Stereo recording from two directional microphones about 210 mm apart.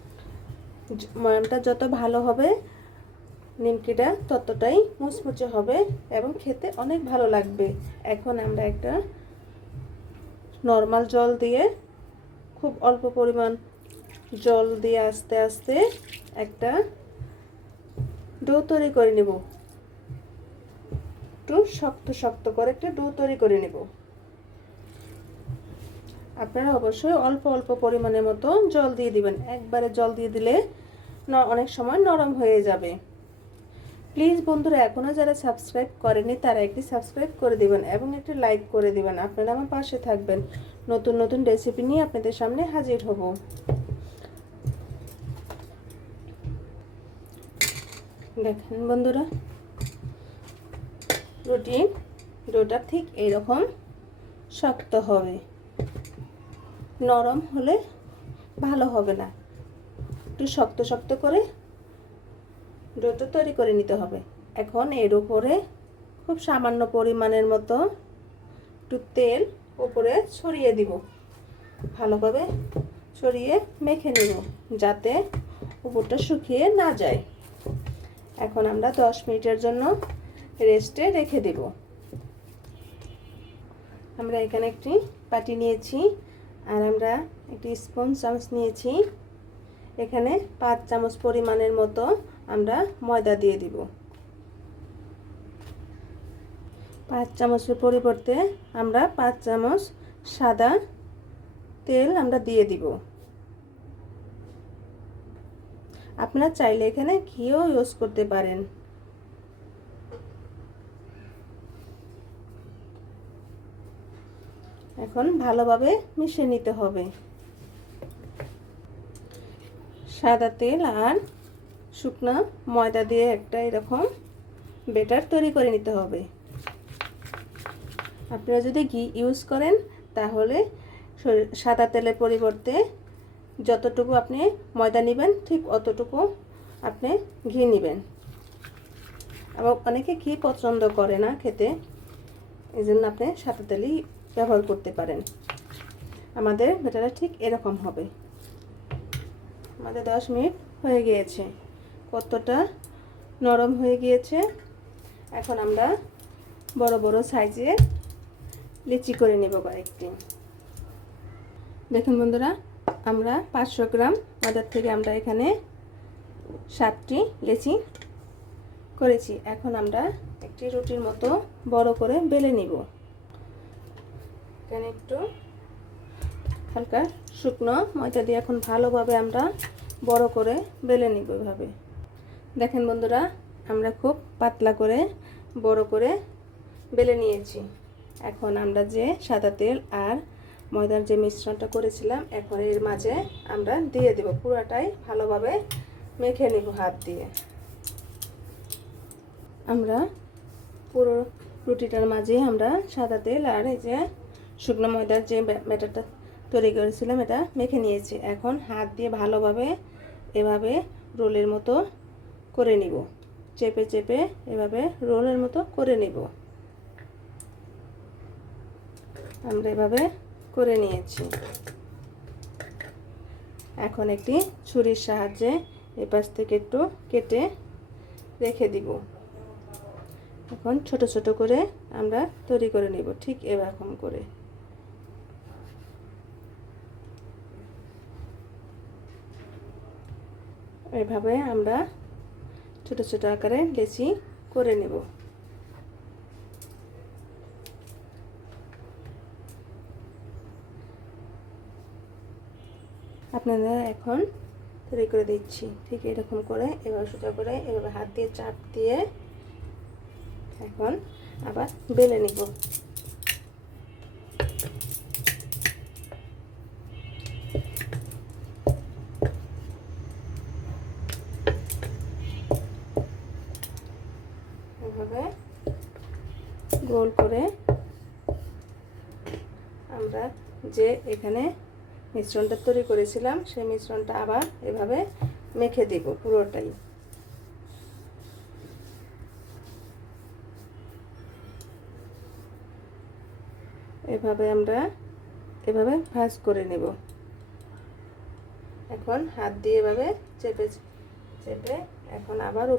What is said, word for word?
ময়ানটা যত ভালো হবে নিমকিটা ততটাই মুচমুচে হবে এবং খেতে অনেক ভালো লাগবে। এখন আমরা একটা নর্মাল জল দিয়ে খুব অল্প পরিমাণ জল দিয়ে আস্তে আস্তে একটা ডো তৈরি করে নেব। একটু শক্ত শক্ত করে একটা ডো তৈরি করে নেব। আপনারা অবশ্যই অল্প অল্প পরিমাণের মতো জল দিয়ে দিবেন। একবারে জল দিয়ে দিলে অনেক সময় নরম হয়ে যাবে। প্লিজ বন্ধুরা, এখনও যারা সাবস্ক্রাইব করেনি তারা একটি সাবস্ক্রাইব করে দিবেন এবং একটি লাইক করে দিবেন। আপনারা আমার পাশে থাকবেন। নতুন নতুন রেসিপি নিয়ে আপনাদের সামনে হাজির হব। দেখেন বন্ধুরা, রুটি ডোটা ঠিক এইরকম শক্ত হবে, নরম হলে ভালো হবে না। একটু শক্ত শক্ত করে ডোটা তৈরি করে নিতে হবে। এখন এর উপরে খুব সামান্য পরিমাণের মতো একটু তেল উপরে ছড়িয়ে দিব। ভালোভাবে ছড়িয়ে মেখে নেব যাতে উপরটা শুকিয়ে না যায়। এখন আমরা দশ মিনিটের জন্য রেস্টে রেখে দেব। আমরা এখানে একটি বাটি নিয়েছি আর আমরা একটি স্পুন চামচ নিয়েছি। এখানে পাঁচ চামচ পরিমাণের মতো আমরা ময়দা দিয়ে দিব। পাঁচ চামচের পরিবর্তে আমরা পাঁচ চামচ সাদা তেল আমরা দিয়ে দিব। আপনারা চাইলে এখানে ঘিও ইউজ করতে পারেন। এখন ভালোভাবে মিশিয়ে নিতে হবে। সাদা তেল আর শুকনো ময়দা দিয়ে একটা এরকম ব্যাটার তৈরি করে নিতে হবে। আপনারা যদি ঘি ইউজ করেন তাহলে সাদা তেলের পরিবর্তে যতটুকু আপনি ময়দা নেবেন ঠিক অতটুকু আপনি ঘি নেবেন। এবং অনেকে ঘি পছন্দ করে না খেতে, এই জন্য আপনি সাদা তেলই ব্যবহার করতে পারেন। আমাদের ব্যাটারটা ঠিক এরকম হবে। আমাদের দশ মিনিট হয়ে গিয়েছে। কতটা নরম হয়ে গিয়েছে। এখন আমরা বড় বড় সাইজে লিচি করে নেব কয়েকটি। দেখুন বন্ধুরা, আমরা পাঁচশো গ্রাম বাজার থেকে আমরা এখানে সাতটি লিচি করেছি। এখন আমরা একটি রুটির মতো বড় করে বেলে নিব। এখানে একটু হালকা শুকনো ময়দা দিয়ে এখন ভালোভাবে আমরা বড় করে বেলে নিব। এভাবে দেখেন বন্ধুরা, আমরা খুব পাতলা করে বড় করে বেলে নিয়েছি। এখন আমরা যে সাদা তেল আর ময়দার যে মিশ্রণটা করেছিলাম এখন এর মাঝে আমরা দিয়ে দেব। পুরোটাই ভালোভাবে মেখে নিব হাত দিয়ে। আমরা পুরো রুটিটার মাঝে আমরা সাদা তেল আর এই যে শুকনো ময়দার যে ব্যাটারটা তৈরি করেছিলাম এটা মেখে নিয়েছি। এখন হাত দিয়ে ভালোভাবে এভাবে রোলের মতো করে নিব। চেপে চেপে এভাবে রোলের মতো করে নিব। আমরা এভাবে করে নিয়েছি। এখন একটি ছুরির সাহায্যে এপাশ থেকে একটু কেটে রেখে দিব। এখন ছোট ছোট করে আমরা তৈরি করে নিব, ঠিক এরকম করে। এভাবে আমরা ছোট ছোট আকারে লিচি করে নেব। আপনারা এখন তৈরি করে দিচ্ছি ঠিক এরকম করে। এভাবে সোজা করে এভাবে হাত দিয়ে চাপ দিয়ে এখন আবার বেলে নিব। এভাবে গোল করে আমরা যে এখানে মিশ্রণটা তৈরি করেছিলাম সেই মিশ্রণটা আবার এভাবে মেখে দিব পুরোটাই। এভাবে আমরা এভাবে ভাঁজ করে নেব। এখন হাত দিয়ে এভাবে চেপে চেপে এখন আবার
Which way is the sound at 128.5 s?
30° left (ahead or behind).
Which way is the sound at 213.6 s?
25° left (ahead or behind).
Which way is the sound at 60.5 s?
25° left (ahead or behind).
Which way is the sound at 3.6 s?
25° left (ahead or behind).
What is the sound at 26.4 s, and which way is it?
Speech, 30° left (ahead or behind).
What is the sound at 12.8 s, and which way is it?
Speech, 25° left (ahead or behind).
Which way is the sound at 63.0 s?
30° left (ahead or behind).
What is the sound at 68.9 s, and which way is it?
A woman's voice, 30° left (ahead or behind).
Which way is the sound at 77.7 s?
10° right (ahead or behind).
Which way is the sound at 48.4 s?
30° left (ahead or behind).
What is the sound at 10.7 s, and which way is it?
Speech, 25° left (ahead or behind).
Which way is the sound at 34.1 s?
30° left (ahead or behind).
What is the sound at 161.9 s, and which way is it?
Speech, 30° left (ahead or behind).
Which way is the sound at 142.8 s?
25° left (ahead or behind).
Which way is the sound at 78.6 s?
30° left (ahead or behind).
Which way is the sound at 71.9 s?
30° left (ahead or behind).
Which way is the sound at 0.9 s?
25° left (ahead or behind).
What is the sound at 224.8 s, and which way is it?
Speech, 30° left (ahead or behind).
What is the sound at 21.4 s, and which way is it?
Speech, 25° left (ahead or behind).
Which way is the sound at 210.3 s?
30° left (ahead or behind).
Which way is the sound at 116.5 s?
25° left (ahead or behind).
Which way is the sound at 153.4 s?
25° left (ahead or behind).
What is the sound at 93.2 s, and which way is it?
A woman's voice, 30° left (ahead or behind).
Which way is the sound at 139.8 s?
30° left (ahead or behind).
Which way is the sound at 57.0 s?
30° left (ahead or behind).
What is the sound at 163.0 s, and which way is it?
Speech, 25° left (ahead or behind).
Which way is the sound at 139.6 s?
35° left (ahead or behind).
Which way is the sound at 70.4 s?
20° left (ahead or behind).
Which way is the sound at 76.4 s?
25° left (ahead or behind).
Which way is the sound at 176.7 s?
30° left (ahead or behind).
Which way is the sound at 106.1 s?
30° left (ahead or behind).